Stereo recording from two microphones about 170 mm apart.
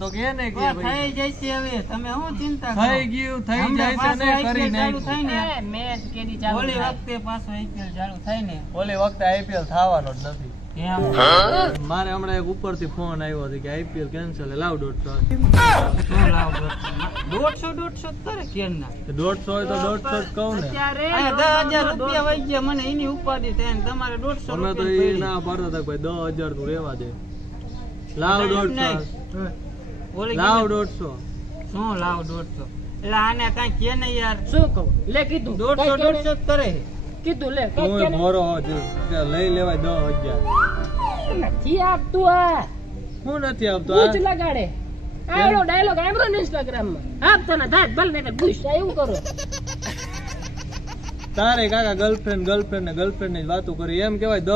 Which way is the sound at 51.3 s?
5° right (ahead or behind).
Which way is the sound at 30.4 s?
10° right (ahead or behind).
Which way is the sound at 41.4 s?
10° right (ahead or behind).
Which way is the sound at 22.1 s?
10° left (ahead or behind).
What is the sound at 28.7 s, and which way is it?
Speech, 5° left (ahead or behind).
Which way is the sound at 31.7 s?
10° left (ahead or behind).